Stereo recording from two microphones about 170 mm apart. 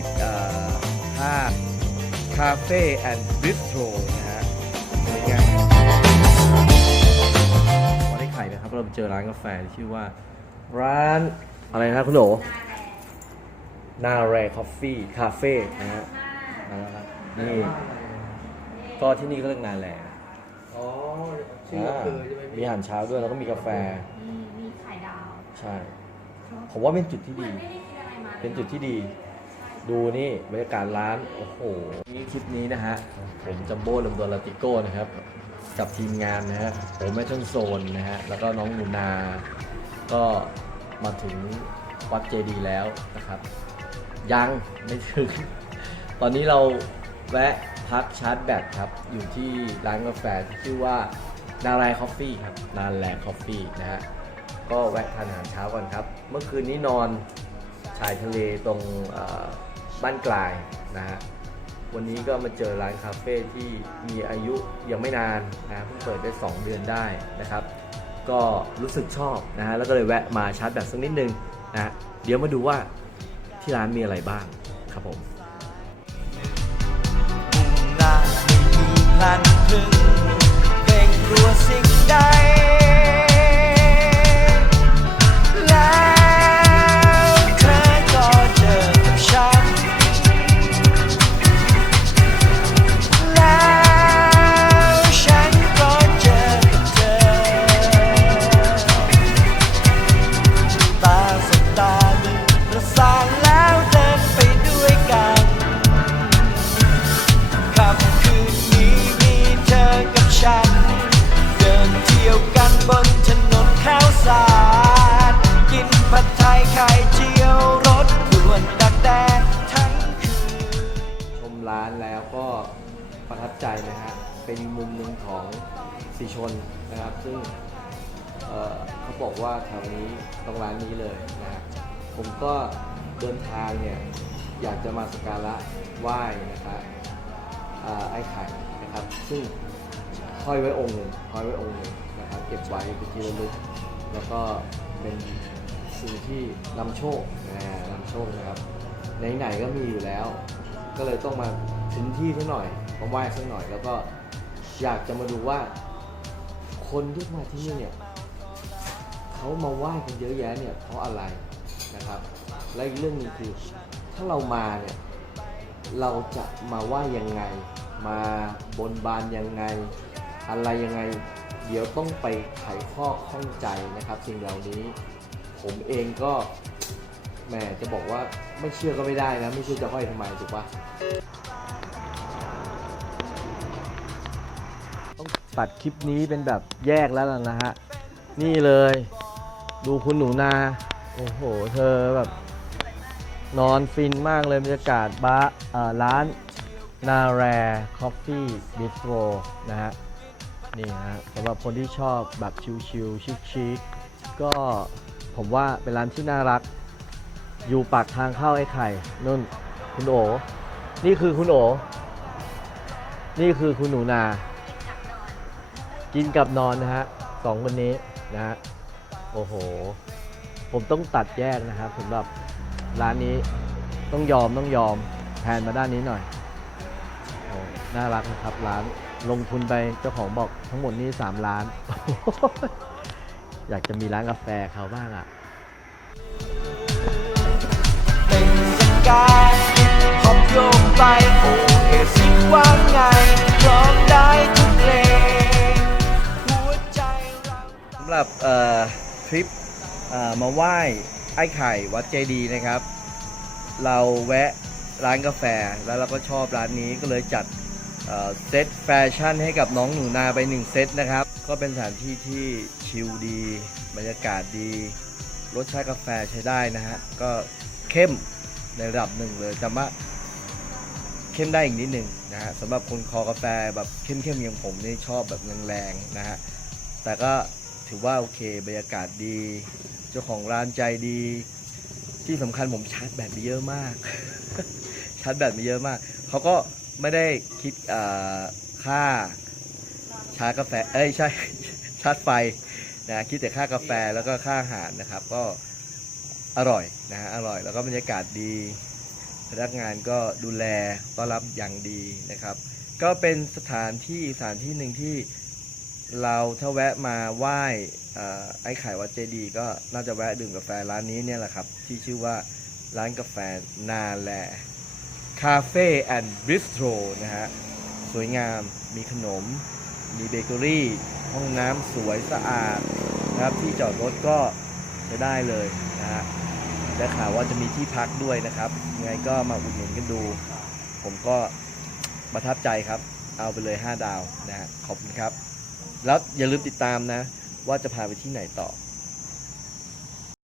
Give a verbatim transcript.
ห้างคาเฟ่แอนด์บิสโตรนะฮะสวยงามวันนี้ไข่นะครับเราเจอร้านกาแฟที่ชื่อว่าร้านอะไรนะคุณโหนนาแรคอฟฟี่คาเฟ่นะฮะนี่ก็ที่นี่ก็เรียกนาแรอ๋อชื่อคือมีอาหารเช้าด้วยแล้วก็มีกาแฟมีไข่ดาวใช่ผมว่าเป็นจุดที่ดีเป็นจุดที่ดีดูนี่บรรยากาศร้านโอ้โหนี่คลิปนี้นะฮะผมจัมโบ้ลำดวนลาติโก้นะครับกับทีมงานนะฮะผมแมชชั่นโซนนะฮะแล้วก็น้องนูนาก็มาถึงวัดเจดีย์แล้วนะครับยังไม่ถึงตอนนี้เราแวะพักชาร์จแบตครับอยู่ที่ร้านกาแฟที่ชื่อว่านาแรคอฟฟี่ครับนาแรคอฟฟี่นะฮะก็แวะทานอาหารเช้าก่อนครับเมื่อคืนนี้นอนชายทะเลตรงบ้านกลายนะฮะวันนี้ก็มาเจอร้านคาเฟ่ที่มีอายุยังไม่นานนะเพิ่งเปิดได้สองเดือนได้นะครับก็รู้สึกชอบนะฮะแล้วก็เลยแวะมาชาร์จแบตสักนิดนึงนะเดี๋ยวมาดูว่าที่ร้านมีอะไรบ้างครับผมน่าไม่มีพลันพึงเกรงกลัวสิ่งใดแล้วเธอก็เจอกับฉันแล้วฉันก็เจอกับเธอตาสบตาลึกประสานแล้วเดินไปด้วยกันค่ำคืนนี้มีเธอกับฉันเดินเที่ยวกันบนถนนข้าวสารกินผัดไทยไข่เจียวรถด่วนดักแด้ทั้งคืนชมร้านแล้วก็ประทับใจนะฮะเป็นมุมหนึ่งของสีชนนะครับซึ่ง เอ่อ เขาบอกว่าแถวนี้ตรงร้านนี้เลยนะฮะผมก็เดินทางเนี่ยอยากจะมาสักการะไหว้นะครับไอ้ไข่นะครับซึ่งห้อยไว้องค์หนึ่งห้อยไว้องค์หนึ่งนะครับเก็บไว้เป็นที่ระลึกแล้วก็เป็นสิ่งที่นำโชคนำโชคนะครับไหนๆก็มีอยู่แล้วก็เลยต้องมาถึงที่สักหน่อยมาไหว้สักหน่อยแล้วก็อยากจะมาดูว่าคนที่มาที่นี่เนี่ยเขามาไหว้กันเยอะแยะเนี่ยเพราะอะไรนะครับและอีกเรื่องนึงคือถ้าเรามาเนี่ยเราจะมาไหว้ยังไงมาบนบานยังไงอะไรยังไงเดี๋ยวต้องไปไขข้อข้องใจนะครับสิ่งเหล่านี้ผมเองก็แหมจะบอกว่าไม่เชื่อก็ไม่ได้นะไม่เชื่อจะห้อยทำไมถูกปะต้องตัดคลิปนี้เป็นแบบแยกแล้วนะฮะ นี่เลยดูคุณหนูนาโอ้โหเธอแบบนอนฟินมากเลยบรรยากาศบาร์ร้านนาแรคอฟฟี่บิสโตรนะฮะนี่ฮะสำหรับคนที่ชอบแบบชิลๆชิคๆก็ผมว่าเป็นร้านที่น่ารักอยู่ปากทางเข้าไอ้ไข่นุ่นคุณโอนี่คือคุณโอนี่คือคุณหนูนากินกับนอนนะฮะสองคนนี้นะฮะโอ้โหผมต้องตัดแยกนะครับสำหรับร้านนี้ต้องยอมต้องยอมแทนมาด้านนี้หน่อยโอ้น่ารักนะครับร้านลงทุนไปเจ้าของบอกทั้งหมดนี้สามล้าน อยากจะมีร้านกาแฟเขาบ้างอ่ะหอบโยงไปโอเอซิสว่าไงพร้อมได้ทุกเพลงหัวใจเราสำหรับเอ่อทริปเอ่อมาไหว้ไอ้ไข่วัดเจดีย์นะครับเราแวะร้านกาแฟแล้วเราก็ชอบร้านนี้ก็เลยจัดเอ่อเซตแฟชั่นให้กับน้องหนูนาไปหนึ่งเซตนะครับก็เป็นสถานที่ที่ชิลดีบรรยากาศดีรสชาติกาแฟใช้ได้นะฮะก็เข้มในระดับหนึ่งเลยแต่ว่าเข้มได้อีกนิดหนึ่งนะฮะสำหรับคนคอกาแฟแบบเข้มๆอย่างผมนี่ชอบแบบแรงๆนะฮะแต่ก็ถือว่าโอเคบรรยากาศดีเจ้าของร้านใจดีที่สำคัญผมชาร์จแบตไปเยอะมาก ชาร์จแบตไปเยอะมากเขาก็ไม่ได้คิดค่าชาร์จกาแฟเอ้ยใช่ ชาร์จไฟนะคิดแต่ค่ากาแฟแล้วก็ค่าอาหารนะครับก็อร่อยนะฮะอร่อยแล้วก็บรรยากาศดีพนักงานก็ดูแลต้อนรับอย่างดีนะครับก็เป็นสถานที่สถานที่หนึ่งที่เราถ้าแวะมาไหว้ไอ้ไข่วัดเจดีย์ก็น่าจะแวะดื่มกาแฟร้านนี้เนี่ยแหละครับที่ชื่อว่าร้านกาแฟนาแลคาเฟ่แอนด์บิสโตรนะฮะสวยงามมีขนมมีเบเกอรี่ห้องน้ำสวยสะอาดนะครับที่จอดรถก็จะได้เลยนะฮะได้ข่าวว่าจะมีที่พักด้วยนะครับยังไงก็มาอุดหนุนกันดูผมก็ประทับใจครับเอาไปเลยห้าดาวนะฮะขอบคุณครับแล้วอย่าลืมติดตามนะว่าจะพาไปที่ไหนต่อ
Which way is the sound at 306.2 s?
5° right (ahead or behind).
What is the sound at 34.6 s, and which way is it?
Speech, 25° right (ahead or behind).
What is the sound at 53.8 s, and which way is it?
Speech, 20° right (ahead or behind).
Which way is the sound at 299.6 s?
Centre (ahead or behind).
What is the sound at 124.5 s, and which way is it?
Speech, centre (ahead or behind).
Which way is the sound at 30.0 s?
10° right (ahead or behind).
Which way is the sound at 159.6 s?
Centre (ahead or behind).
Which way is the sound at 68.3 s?
20° right (ahead or behind).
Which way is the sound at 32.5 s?
20° right (ahead or behind).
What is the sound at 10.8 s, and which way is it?
Speech, 10° left (ahead or behind).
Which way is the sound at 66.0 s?
20° right (ahead or behind).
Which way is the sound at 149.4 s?
Centre (ahead or behind).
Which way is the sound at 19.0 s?
10° right (ahead or behind).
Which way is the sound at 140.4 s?
Centre (ahead or behind).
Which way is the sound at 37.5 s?
30° right (ahead or behind).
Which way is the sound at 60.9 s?
Centre (ahead or behind).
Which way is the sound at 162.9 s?
Centre (ahead or behind).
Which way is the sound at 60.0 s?
10° right (ahead or behind).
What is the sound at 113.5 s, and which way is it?
Music, centre (ahead or behind).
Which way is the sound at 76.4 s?
Centre (ahead or behind).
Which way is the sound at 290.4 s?
5° right (ahead or behind).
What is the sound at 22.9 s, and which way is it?
A man's voice, 10° right (ahead or behind).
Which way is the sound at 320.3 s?
10° right (ahead or behind).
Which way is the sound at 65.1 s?
15° right (ahead or behind).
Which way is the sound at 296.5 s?
5° right (ahead or behind).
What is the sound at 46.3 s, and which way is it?
Speech, 30° right (ahead or behind).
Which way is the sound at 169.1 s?
Centre (ahead or behind).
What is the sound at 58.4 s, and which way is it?
Music, 15° right (ahead or behind).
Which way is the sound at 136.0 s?
5° right (ahead or behind).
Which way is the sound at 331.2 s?
Centre (ahead or behind).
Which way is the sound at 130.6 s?
Centre (ahead or behind).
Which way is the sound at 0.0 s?
Centre (ahead or behind).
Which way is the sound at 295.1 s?
Centre (ahead or behind).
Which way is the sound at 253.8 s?
10° right (ahead or behind).